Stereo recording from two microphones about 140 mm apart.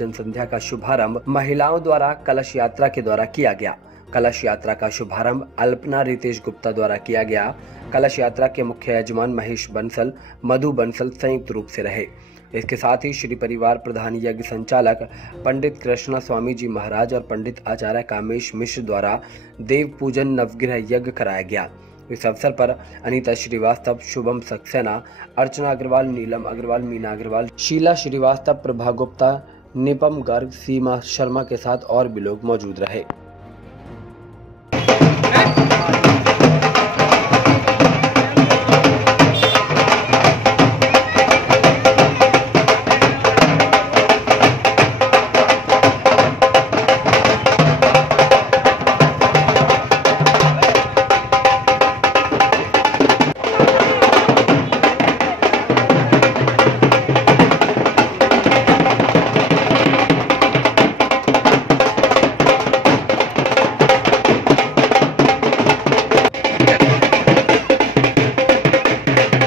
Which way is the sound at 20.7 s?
55° right (ahead or behind).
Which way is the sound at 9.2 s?
40° right (ahead or behind).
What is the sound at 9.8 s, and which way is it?
Speech, 65° right (ahead or behind).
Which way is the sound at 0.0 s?
45° right (ahead or behind).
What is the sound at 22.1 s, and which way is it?
Speech, 60° right (ahead or behind).